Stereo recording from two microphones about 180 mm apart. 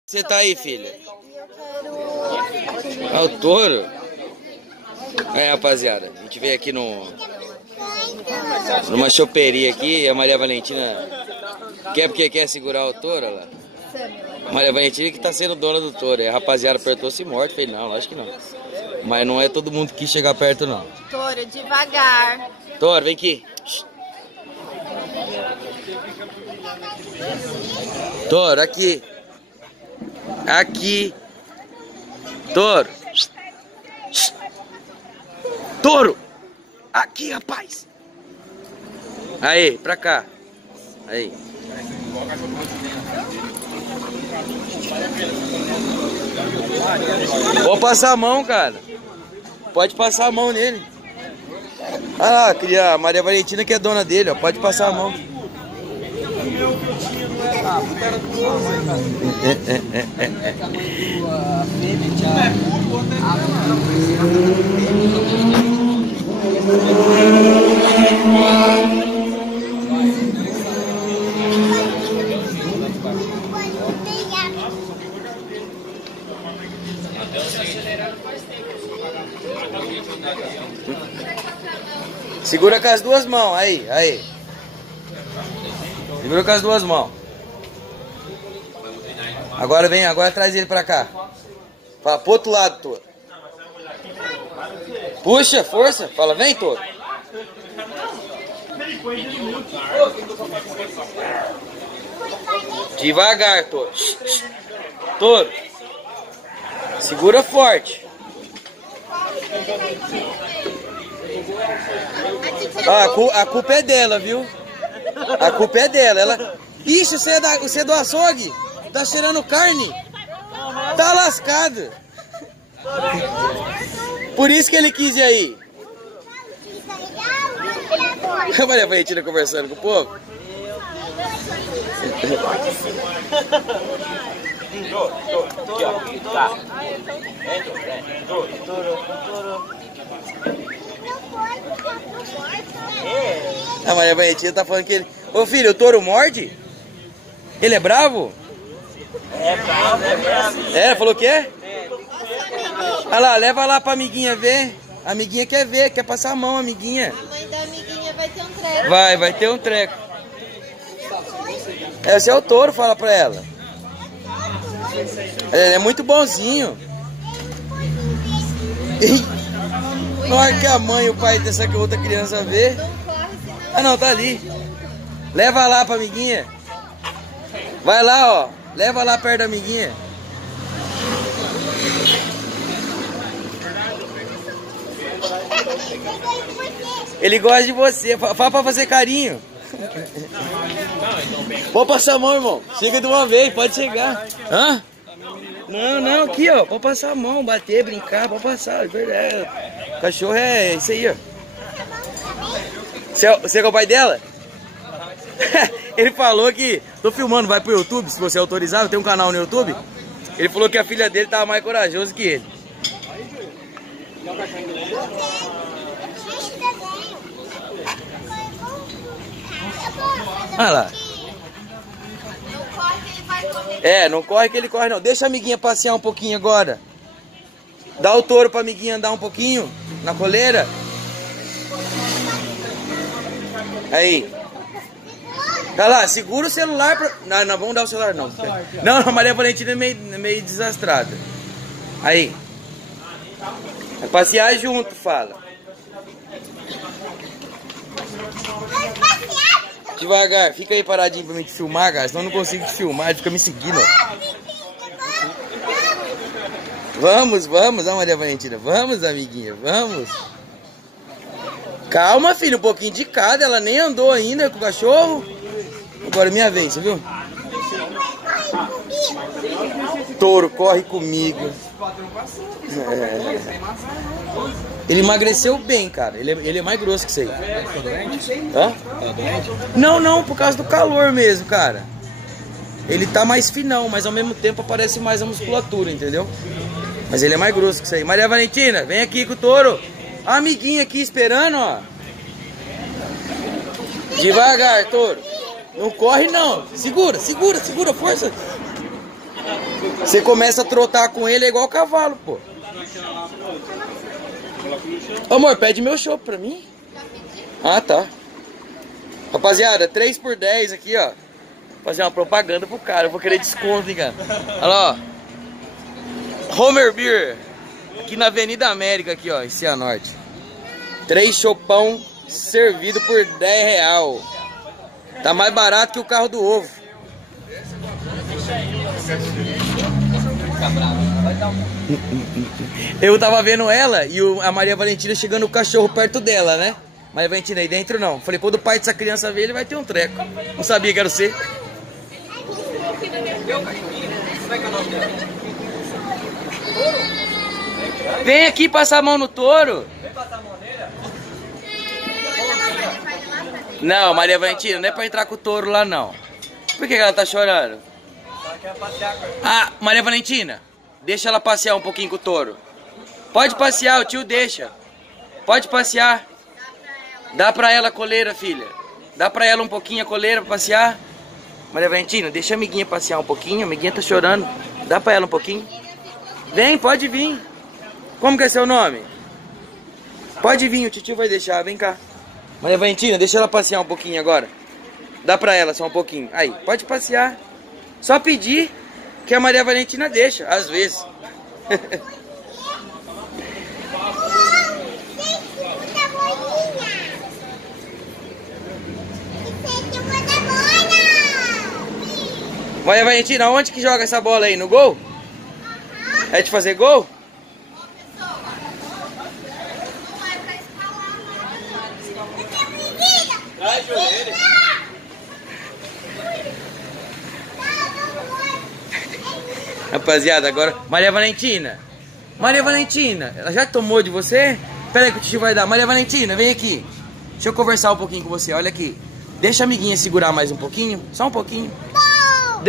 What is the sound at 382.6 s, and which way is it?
Speech, 30° right (ahead or behind).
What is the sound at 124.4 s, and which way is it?
Speech, 25° right (ahead or behind).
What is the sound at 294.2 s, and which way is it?
Speech, 20° right (ahead or behind).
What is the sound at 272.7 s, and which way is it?
A man's voice, 15° right (ahead or behind).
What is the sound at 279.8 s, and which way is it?
Speech, 25° right (ahead or behind).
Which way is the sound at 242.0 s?
10° right (ahead or behind).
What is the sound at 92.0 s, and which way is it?
Speech, 20° right (ahead or behind).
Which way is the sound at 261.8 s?
20° right (ahead or behind).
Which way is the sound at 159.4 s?
5° right (ahead or behind).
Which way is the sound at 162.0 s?
20° right (ahead or behind).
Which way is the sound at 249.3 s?
5° right (ahead or behind).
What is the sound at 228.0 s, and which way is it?
Speech, 15° right (ahead or behind).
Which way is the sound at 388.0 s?
10° right (ahead or behind).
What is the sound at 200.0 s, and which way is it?
A man's voice, 15° right (ahead or behind).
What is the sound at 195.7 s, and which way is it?
Speech, 50° right (ahead or behind).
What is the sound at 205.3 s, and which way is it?
Speech, 10° right (ahead or behind).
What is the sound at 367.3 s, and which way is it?
Speech, centre (ahead or behind).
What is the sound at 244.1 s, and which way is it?
Speech, 10° right (ahead or behind).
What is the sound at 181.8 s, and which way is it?
Vehicle, 75° left (ahead or behind).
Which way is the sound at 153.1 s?
15° right (ahead or behind).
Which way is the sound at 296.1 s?
20° right (ahead or behind).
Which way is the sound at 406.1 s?
5° right (ahead or behind).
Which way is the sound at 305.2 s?
30° right (ahead or behind).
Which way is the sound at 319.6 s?
15° right (ahead or behind).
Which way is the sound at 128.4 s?
20° right (ahead or behind).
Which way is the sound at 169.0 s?
20° right (ahead or behind).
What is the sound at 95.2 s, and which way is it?
Speech, 25° right (ahead or behind).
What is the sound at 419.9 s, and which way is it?
A man's voice, 5° right (ahead or behind).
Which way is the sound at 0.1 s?
40° right (ahead or behind).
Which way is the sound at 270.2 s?
15° right (ahead or behind).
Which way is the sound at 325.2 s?
25° right (ahead or behind).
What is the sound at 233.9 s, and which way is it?
Speech, 15° right (ahead or behind).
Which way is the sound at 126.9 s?
10° left (ahead or behind).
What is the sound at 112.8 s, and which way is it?
Speech, 15° right (ahead or behind).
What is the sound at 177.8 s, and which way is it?
A man's voice, 20° right (ahead or behind).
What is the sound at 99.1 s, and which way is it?
Speech, 20° left (ahead or behind).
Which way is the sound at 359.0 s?
Centre (ahead or behind).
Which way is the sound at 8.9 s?
40° right (ahead or behind).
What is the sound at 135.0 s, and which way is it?
Speech, 5° left (ahead or behind).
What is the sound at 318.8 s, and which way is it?
A man's voice, 5° right (ahead or behind).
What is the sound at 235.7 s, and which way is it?
Speech, 15° right (ahead or behind).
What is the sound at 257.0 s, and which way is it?
Speech, 20° right (ahead or behind).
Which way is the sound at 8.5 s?
20° right (ahead or behind).